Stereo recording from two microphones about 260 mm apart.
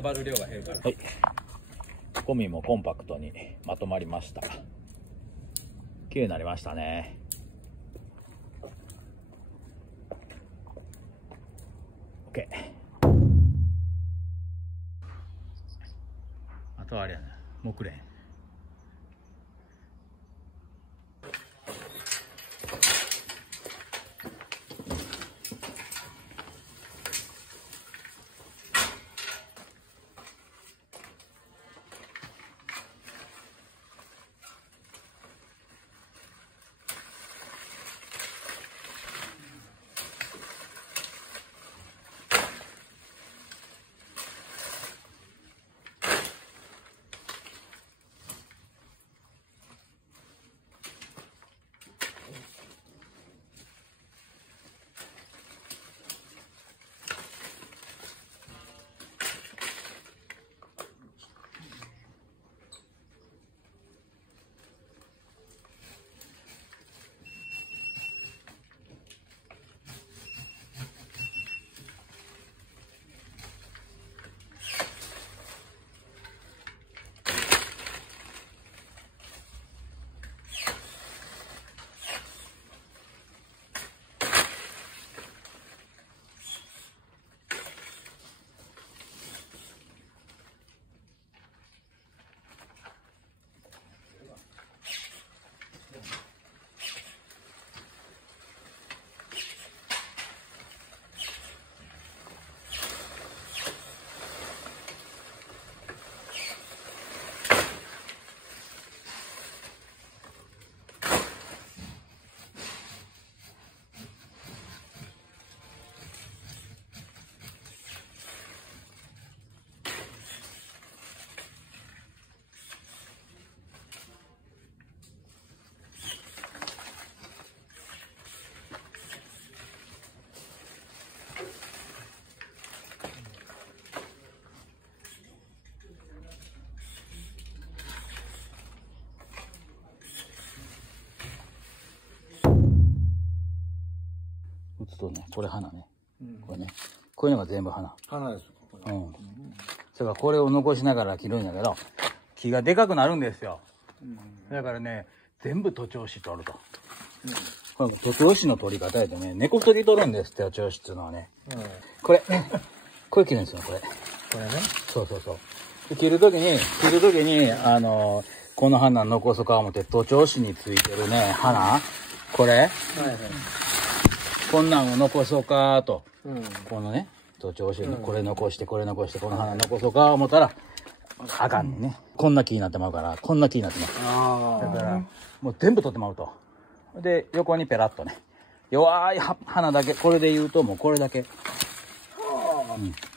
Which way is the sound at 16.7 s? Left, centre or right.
Centre.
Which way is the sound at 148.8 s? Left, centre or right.
Centre.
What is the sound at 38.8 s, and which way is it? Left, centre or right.
Sewing machine, centre.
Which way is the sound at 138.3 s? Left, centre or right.
Centre.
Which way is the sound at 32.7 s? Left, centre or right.
Centre.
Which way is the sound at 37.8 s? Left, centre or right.
Centre.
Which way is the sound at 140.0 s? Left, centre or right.
Centre.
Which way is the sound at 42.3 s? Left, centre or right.
Centre.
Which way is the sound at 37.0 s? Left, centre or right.
Centre.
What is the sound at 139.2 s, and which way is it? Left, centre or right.
Mechanisms, centre.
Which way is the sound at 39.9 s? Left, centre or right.
Centre.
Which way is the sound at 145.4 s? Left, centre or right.
Centre.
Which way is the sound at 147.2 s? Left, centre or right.
Centre.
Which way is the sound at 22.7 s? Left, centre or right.
Centre.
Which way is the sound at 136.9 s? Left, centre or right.
Centre.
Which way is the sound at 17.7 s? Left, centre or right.
Centre.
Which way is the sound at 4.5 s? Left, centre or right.
Centre.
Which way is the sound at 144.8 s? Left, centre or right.
Centre.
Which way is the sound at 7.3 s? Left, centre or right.
Centre.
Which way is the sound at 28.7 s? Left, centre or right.
Centre.